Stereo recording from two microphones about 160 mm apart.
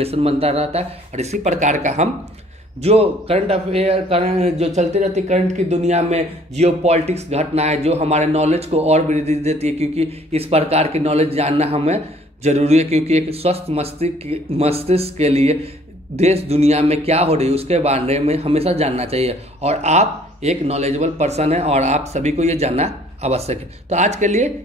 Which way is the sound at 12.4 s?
40° right (ahead or behind).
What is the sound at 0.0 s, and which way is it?
A man's voice, 40° right (ahead or behind).